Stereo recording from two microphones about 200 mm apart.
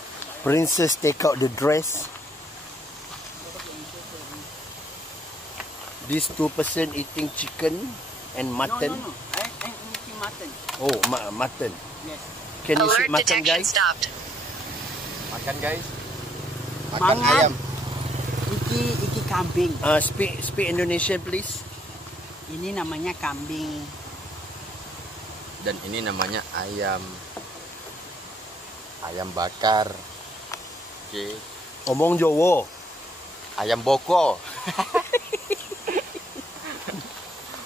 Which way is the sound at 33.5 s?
Centre (ahead or behind).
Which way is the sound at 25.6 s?
65° right (ahead or behind).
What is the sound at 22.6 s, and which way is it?
Speech, 5° left (ahead or behind).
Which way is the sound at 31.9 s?
10° left (ahead or behind).